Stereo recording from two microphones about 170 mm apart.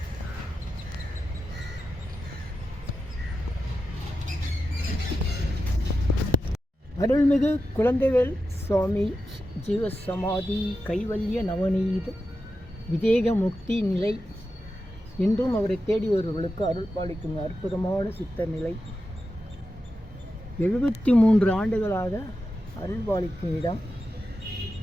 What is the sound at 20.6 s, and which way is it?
Speech, 10° left (ahead or behind).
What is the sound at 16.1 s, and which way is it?
Speech, 35° left (ahead or behind).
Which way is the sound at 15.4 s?
15° left (ahead or behind).